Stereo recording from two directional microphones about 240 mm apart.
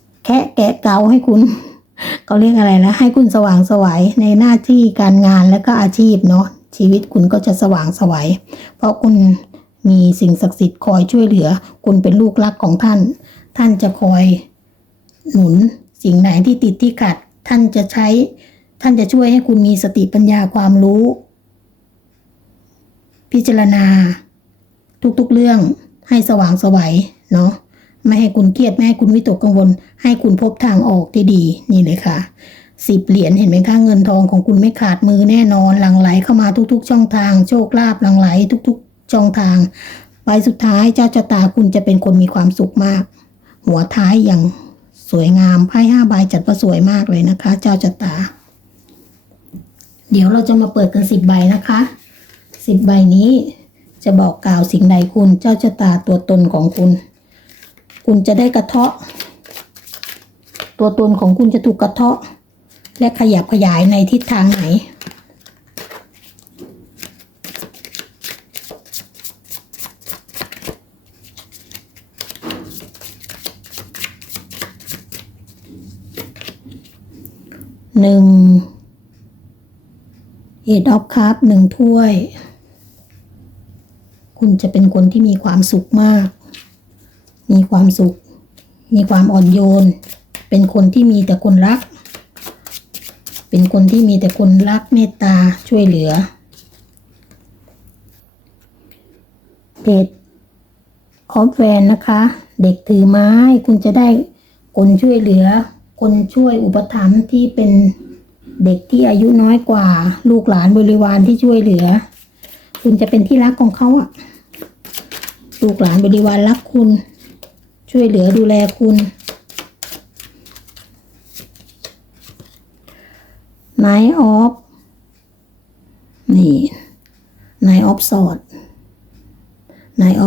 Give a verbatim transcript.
แคะแกะเกาให้คุณเขาเรียกอะไรนะให้คุณสว่างไสวในหน้าที่การงานและก็อาชีพเนาะชีวิตคุณก็จะสว่างไสวเพราะคุณมีสิ่งศักดิ์สิทธิ์คอยช่วยเหลือคุณเป็นลูกรักของท่านท่านจะคอยหนุนสิ่งไหนที่ติดที่ขัดท่านจะใช้ท่านจะช่วยให้คุณมีสติปัญญาความรู้พิจารณาทุกๆเรื่องให้สว่างไสวเนาะไม่ให้คุณเครียดไม่ให้คุณวิตกกังวลให้คุณพบทางออกที่ดีนี่เลยค่ะสิบเหรียญเห็นไหมคะเงินทองของคุณไม่ขาดมือแน่นอนหลั่งไหลเข้ามาทุกๆช่องทางโชคลาภหลั่งไหลทุกๆช่องทางใบสุดท้ายเจ้าชะตาคุณจะเป็นคนมีความสุขมากหัวท้ายอย่างสวยงามไพ่ห้าใบจัดว่าสวยมากเลยนะคะเจ้าชะตาเดี๋ยวเราจะมาเปิดกันสิบใบนะคะสิบใบนี้จะบอกกล่าวสิ่งใดคุณเจ้าชะตาตัวตนของคุณคุณจะได้กระเทาะตัวตนของคุณจะถูกกระเทาะและขยับขยายในทิศทางไหนหนึ่งเอทออฟคัพหนึ่งถ้วยคุณจะเป็นคนที่มีความสุขมากมีความสุขมีความอ่อนโยนเป็นคนที่มีแต่คนรักเป็นคนที่มีแต่คนรักเมตตาช่วยเหลือเพจคอมแฟนนะคะเด็กถือไม้คุณจะได้คนช่วยเหลือคนช่วยอุปถัมภ์ที่เป็นเด็กที่อายุน้อยกว่าลูกหลานบริวารที่ช่วยเหลือคุณจะเป็นที่รักของเขาอะลูกหลานบริวารรักคุณช่วยเหลือดูแลคุณไนท์ออฟนี่ไนท์ออฟสอดไนท์ออฟ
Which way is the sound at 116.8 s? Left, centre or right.
Left.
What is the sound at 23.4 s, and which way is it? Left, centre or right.
Speech, left.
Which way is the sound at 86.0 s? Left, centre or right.
Left.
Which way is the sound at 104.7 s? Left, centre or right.
Left.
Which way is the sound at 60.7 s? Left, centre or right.
Centre.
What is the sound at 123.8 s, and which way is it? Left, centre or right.
Speech, centre.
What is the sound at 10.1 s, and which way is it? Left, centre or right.
Speech, centre.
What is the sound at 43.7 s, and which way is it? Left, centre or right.
Speech, left.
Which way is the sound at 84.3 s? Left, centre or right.
Left.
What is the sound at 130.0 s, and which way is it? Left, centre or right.
Speech, left.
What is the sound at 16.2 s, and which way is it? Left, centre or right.
Speech, left.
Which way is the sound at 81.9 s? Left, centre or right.
Left.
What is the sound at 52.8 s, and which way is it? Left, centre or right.
Speech, left.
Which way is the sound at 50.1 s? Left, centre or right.
Left.